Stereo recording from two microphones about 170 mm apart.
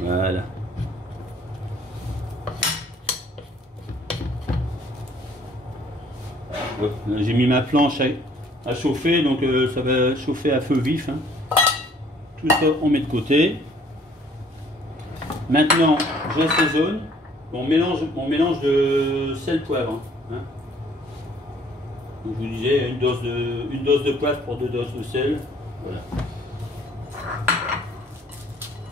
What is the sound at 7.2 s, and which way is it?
Speech, 50° right (ahead or behind).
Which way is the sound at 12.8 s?
50° right (ahead or behind).